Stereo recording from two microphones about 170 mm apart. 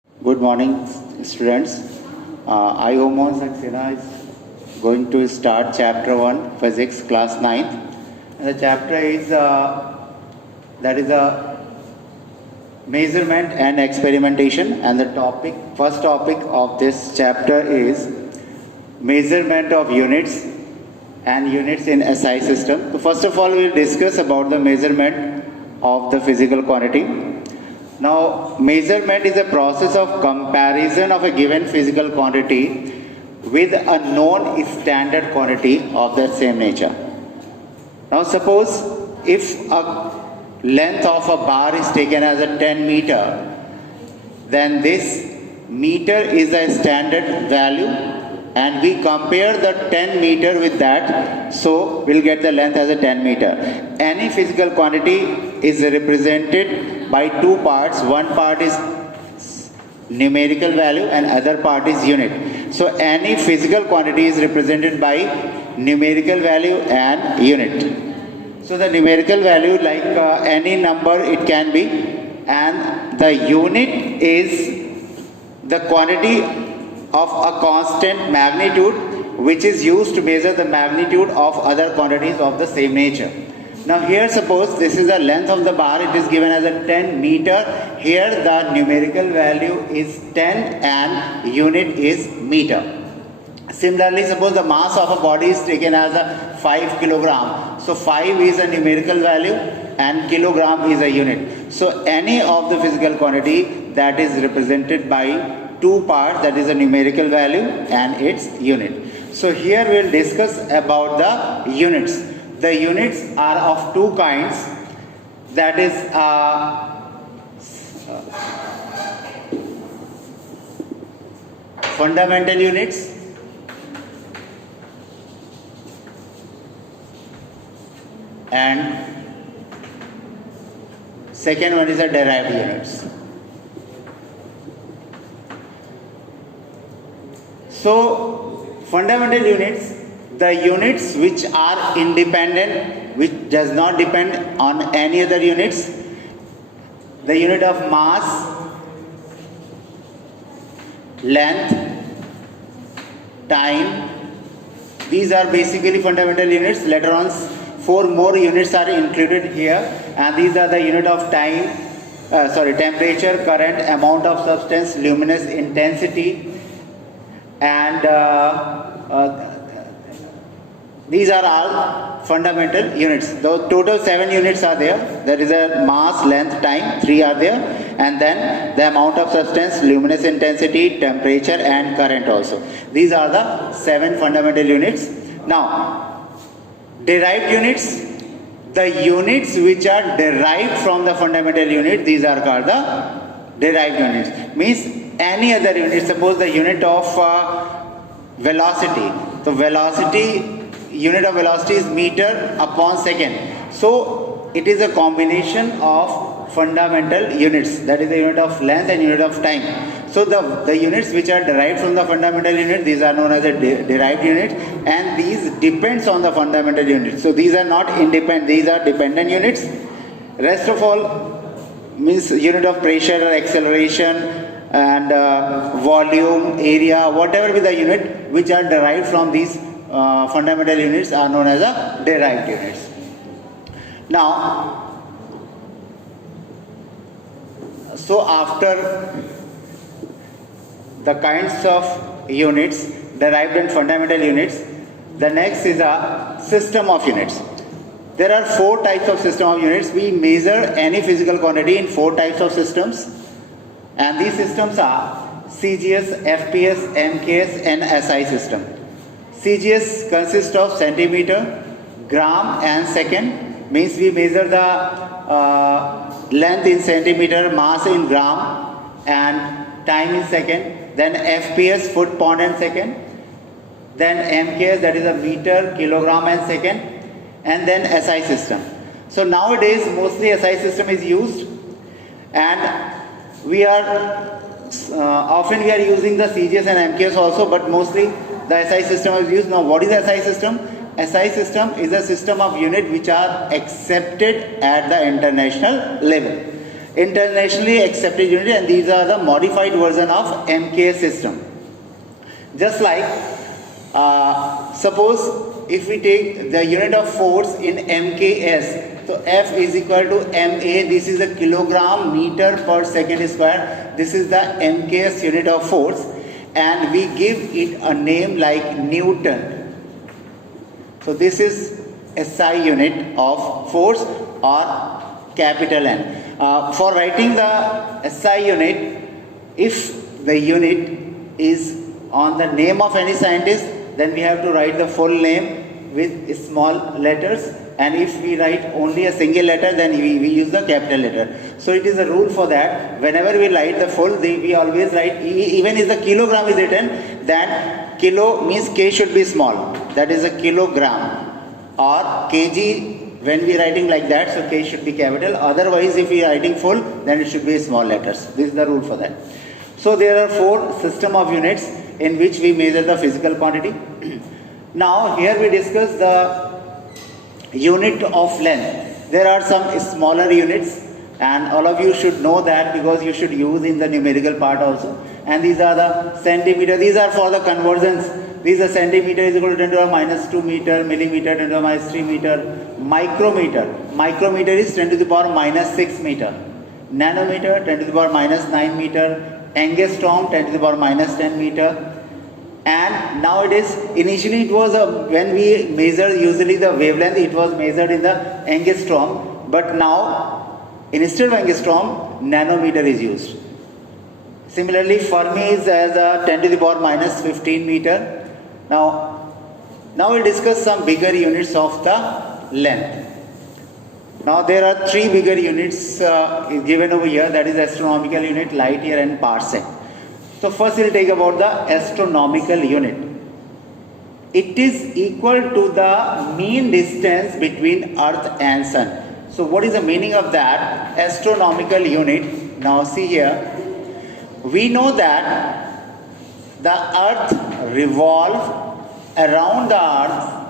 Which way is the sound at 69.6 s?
45° right (ahead or behind).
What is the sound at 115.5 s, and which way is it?
A man's voice, 45° right (ahead or behind).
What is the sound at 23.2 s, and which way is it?
A man's voice, 45° right (ahead or behind).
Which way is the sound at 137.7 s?
45° right (ahead or behind).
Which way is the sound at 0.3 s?
45° right (ahead or behind).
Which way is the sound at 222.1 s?
45° right (ahead or behind).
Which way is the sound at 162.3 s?
45° right (ahead or behind).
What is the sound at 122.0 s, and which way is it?
A man's voice, 45° right (ahead or behind).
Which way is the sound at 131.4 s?
45° right (ahead or behind).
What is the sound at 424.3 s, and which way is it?
A man's voice, 45° right (ahead or behind).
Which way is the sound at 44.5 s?
45° right (ahead or behind).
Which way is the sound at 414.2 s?
45° right (ahead or behind).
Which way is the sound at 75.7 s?
45° right (ahead or behind).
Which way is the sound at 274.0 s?
45° right (ahead or behind).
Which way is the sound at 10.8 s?
45° right (ahead or behind).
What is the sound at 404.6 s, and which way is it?
A man's voice, 45° right (ahead or behind).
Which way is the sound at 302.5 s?
40° right (ahead or behind).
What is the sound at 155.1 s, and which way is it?
A man's voice, 45° right (ahead or behind).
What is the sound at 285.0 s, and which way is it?
A man's voice, 45° right (ahead or behind).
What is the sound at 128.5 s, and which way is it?
A man's voice, 45° right (ahead or behind).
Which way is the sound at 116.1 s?
45° right (ahead or behind).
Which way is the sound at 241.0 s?
45° right (ahead or behind).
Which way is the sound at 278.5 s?
50° right (ahead or behind).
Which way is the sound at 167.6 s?
45° right (ahead or behind).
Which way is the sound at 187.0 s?
45° right (ahead or behind).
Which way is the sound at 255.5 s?
45° right (ahead or behind).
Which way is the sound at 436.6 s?
45° right (ahead or behind).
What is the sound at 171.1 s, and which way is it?
A man's voice, 45° right (ahead or behind).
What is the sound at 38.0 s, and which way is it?
A man's voice, 45° right (ahead or behind).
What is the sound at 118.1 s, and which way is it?
Chicken, 50° right (ahead or behind).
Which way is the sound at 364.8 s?
45° right (ahead or behind).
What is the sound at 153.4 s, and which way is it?
A man's voice, 45° right (ahead or behind).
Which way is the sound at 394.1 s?
45° right (ahead or behind).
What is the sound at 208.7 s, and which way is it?
A man's voice, 45° right (ahead or behind).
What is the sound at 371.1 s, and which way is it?
A man's voice, 45° right (ahead or behind).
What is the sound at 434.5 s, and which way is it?
A man's voice, 45° right (ahead or behind).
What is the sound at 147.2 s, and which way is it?
A man's voice, 45° right (ahead or behind).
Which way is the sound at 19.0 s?
45° right (ahead or behind).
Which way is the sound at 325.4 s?
45° right (ahead or behind).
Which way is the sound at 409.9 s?
45° right (ahead or behind).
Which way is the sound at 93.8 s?
45° right (ahead or behind).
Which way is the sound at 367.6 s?
45° right (ahead or behind).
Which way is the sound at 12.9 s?
45° right (ahead or behind).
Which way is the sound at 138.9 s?
40° right (ahead or behind).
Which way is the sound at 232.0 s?
45° right (ahead or behind).